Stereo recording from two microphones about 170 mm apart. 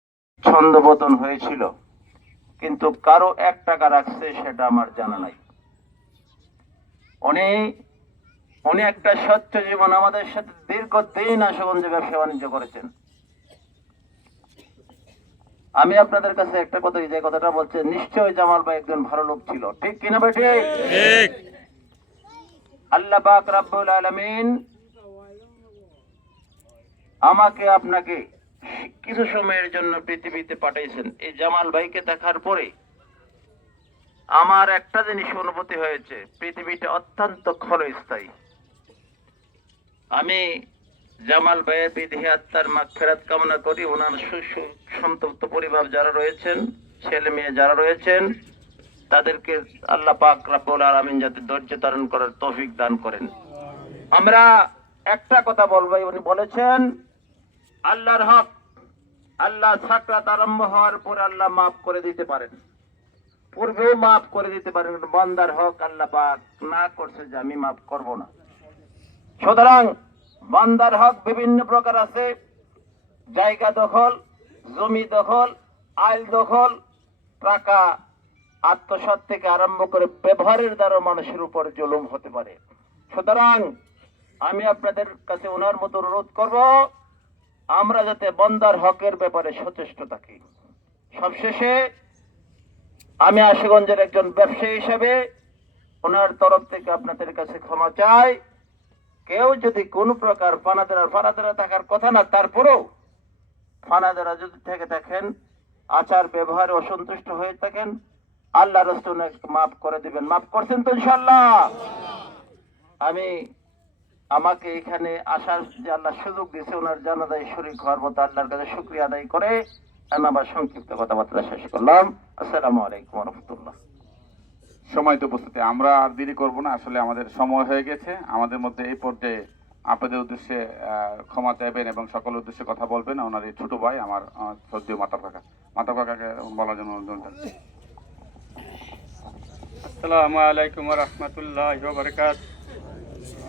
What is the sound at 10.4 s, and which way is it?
A man's voice, 40° right (ahead or behind).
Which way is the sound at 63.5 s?
20° left (ahead or behind).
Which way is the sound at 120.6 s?
55° right (ahead or behind).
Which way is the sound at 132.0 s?
45° right (ahead or behind).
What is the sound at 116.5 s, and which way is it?
A man's voice, 50° right (ahead or behind).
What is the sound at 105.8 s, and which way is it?
A man's voice, 45° right (ahead or behind).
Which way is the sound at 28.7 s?
85° right.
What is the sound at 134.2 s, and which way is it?
Speech, 30° right (ahead or behind).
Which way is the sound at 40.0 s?
55° right (ahead or behind).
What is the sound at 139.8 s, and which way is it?
Speech, 55° right (ahead or behind).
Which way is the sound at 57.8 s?
35° left (ahead or behind).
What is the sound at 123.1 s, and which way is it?
Speech, 40° right (ahead or behind).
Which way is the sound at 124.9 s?
50° right (ahead or behind).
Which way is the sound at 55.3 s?
60° right (ahead or behind).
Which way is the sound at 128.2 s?
30° right (ahead or behind).